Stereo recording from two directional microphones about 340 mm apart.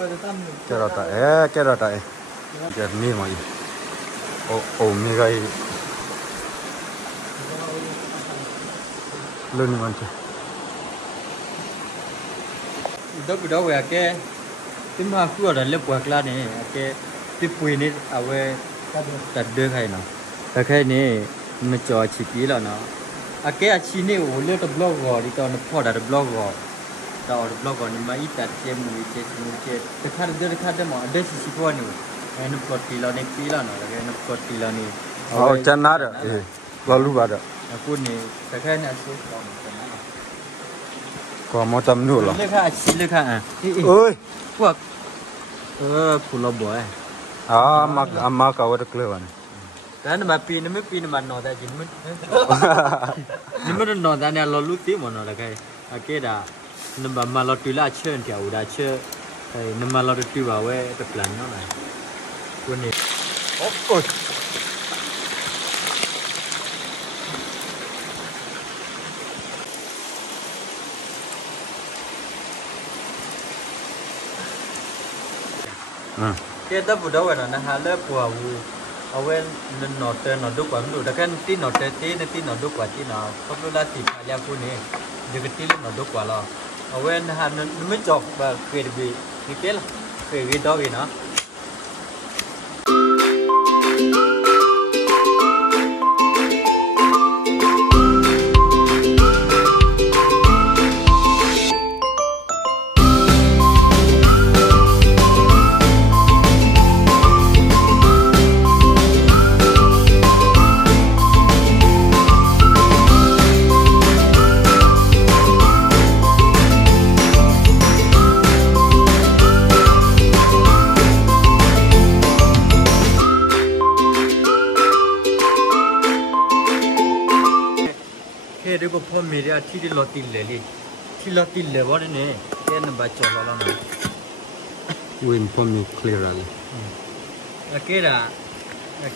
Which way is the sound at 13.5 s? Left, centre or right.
Centre.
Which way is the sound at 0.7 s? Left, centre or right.
Centre.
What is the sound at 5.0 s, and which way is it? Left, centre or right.
Speech, centre.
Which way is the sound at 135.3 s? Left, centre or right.
Left.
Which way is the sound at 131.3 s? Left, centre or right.
Right.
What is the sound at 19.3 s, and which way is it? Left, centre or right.
Speech, centre.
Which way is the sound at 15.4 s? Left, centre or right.
Centre.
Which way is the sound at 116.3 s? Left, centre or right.
Centre.